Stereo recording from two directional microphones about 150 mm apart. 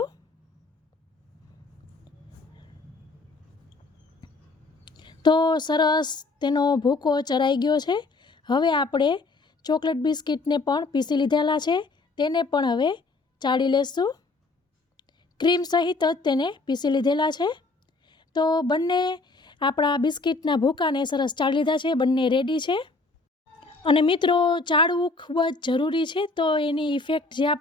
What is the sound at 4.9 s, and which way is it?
Speech, 30° left (ahead or behind).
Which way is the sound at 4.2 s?
25° left (ahead or behind).